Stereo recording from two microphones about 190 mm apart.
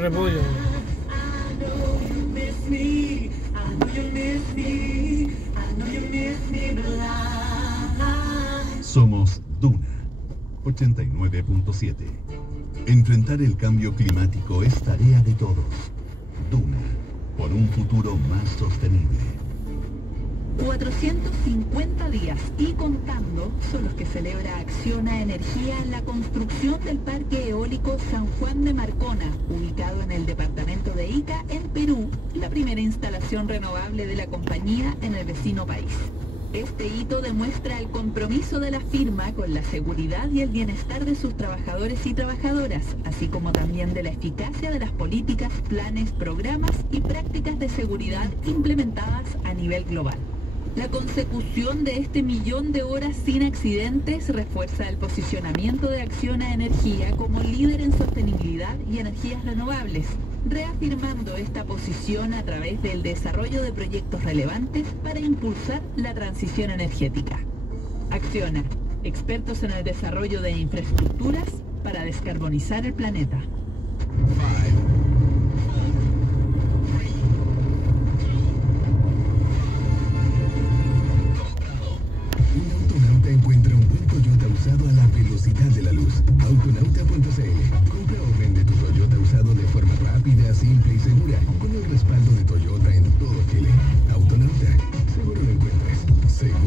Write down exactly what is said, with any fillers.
Repollo. Somos Duna ochenta y nueve punto siete. Enfrentar el cambio climático es tarea de todos. Duna, por un futuro más sostenible. cuatrocientos cincuenta días y contando son los que celebra Acciona Energía en la construcción del parque eólico San Juan de Marcona, ubicado en el departamento de Ica, en Perú, la primera instalación renovable de la compañía en el vecino país. Este hito demuestra el compromiso de la firma con la seguridad y el bienestar de sus trabajadores y trabajadoras, así como también de la eficacia de las políticas, planes, programas y prácticas de seguridad implementadas a nivel global. La consecución de este millón de horas sin accidentes refuerza el posicionamiento de Acciona Energía como líder en sostenibilidad y energías renovables, reafirmando esta posición a través del desarrollo de proyectos relevantes para impulsar la transición energética. Acciona, expertos en el desarrollo de infraestructuras para descarbonizar el planeta. Autonauta encuentra un buen Toyota usado a la velocidad de la luz. Autonauta punto c l. Compra o vende tu Toyota usado de forma rápida, simple y segura, con el respaldo de Toyota en todo Chile. Autonauta, seguro lo encuentras. Seguro.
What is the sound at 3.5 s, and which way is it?
A man's voice, 50° right (ahead or behind).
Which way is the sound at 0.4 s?
45° right (ahead or behind).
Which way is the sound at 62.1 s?
45° right (ahead or behind).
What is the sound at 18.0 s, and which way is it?
A man's voice, 45° right (ahead or behind).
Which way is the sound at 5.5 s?
50° right (ahead or behind).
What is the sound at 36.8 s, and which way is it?
Speech, 45° right (ahead or behind).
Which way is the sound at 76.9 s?
45° right (ahead or behind).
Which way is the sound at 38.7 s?
45° right (ahead or behind).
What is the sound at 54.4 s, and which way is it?
Speech, 45° right (ahead or behind).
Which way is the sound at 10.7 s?
45° right (ahead or behind).